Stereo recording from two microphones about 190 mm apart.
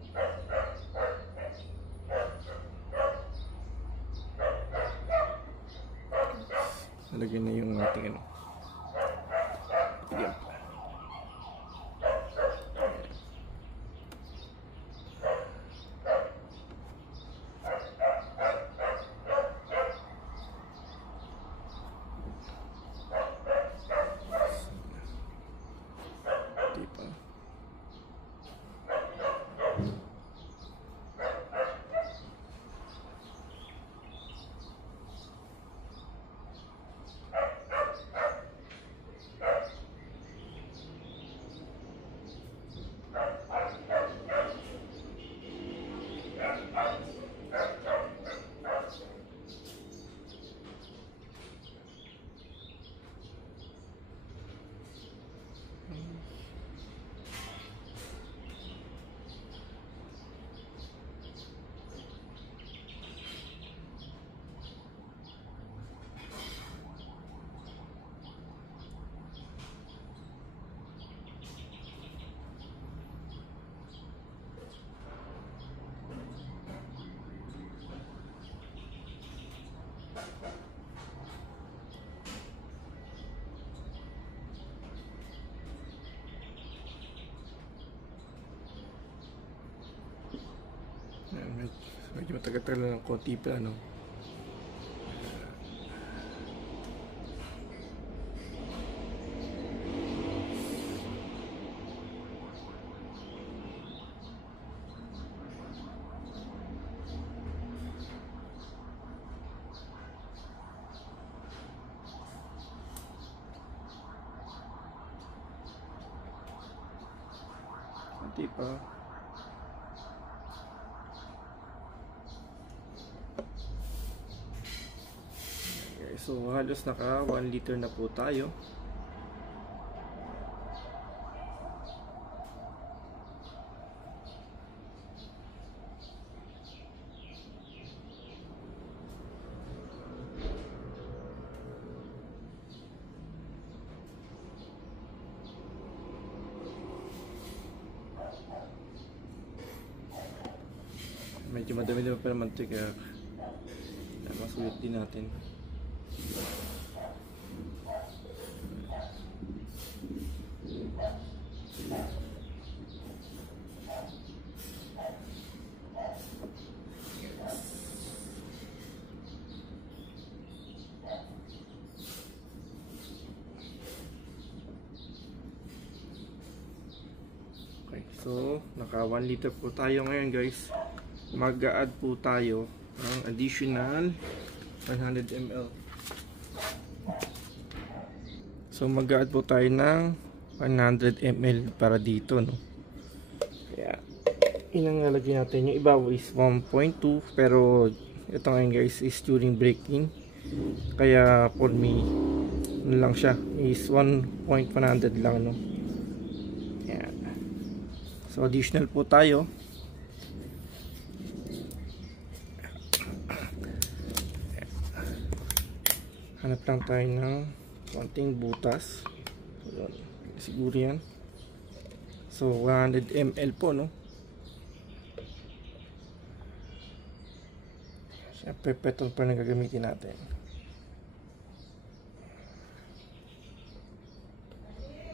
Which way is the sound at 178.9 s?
60° right (ahead or behind).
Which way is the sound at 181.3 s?
50° right (ahead or behind).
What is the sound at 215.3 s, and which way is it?
Camera, 25° right (ahead or behind).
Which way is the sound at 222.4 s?
70° right (ahead or behind).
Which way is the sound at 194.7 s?
40° right (ahead or behind).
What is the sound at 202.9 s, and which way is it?
Speech, 65° right (ahead or behind).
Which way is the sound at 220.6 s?
70° right (ahead or behind).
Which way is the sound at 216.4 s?
70° right (ahead or behind).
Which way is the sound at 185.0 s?
80° right.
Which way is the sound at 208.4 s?
70° right (ahead or behind).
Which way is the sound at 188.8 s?
50° right (ahead or behind).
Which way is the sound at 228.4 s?
70° right (ahead or behind).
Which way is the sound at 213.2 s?
65° right (ahead or behind).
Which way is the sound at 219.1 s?
15° right (ahead or behind).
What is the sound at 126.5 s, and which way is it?
Speech, 60° right (ahead or behind).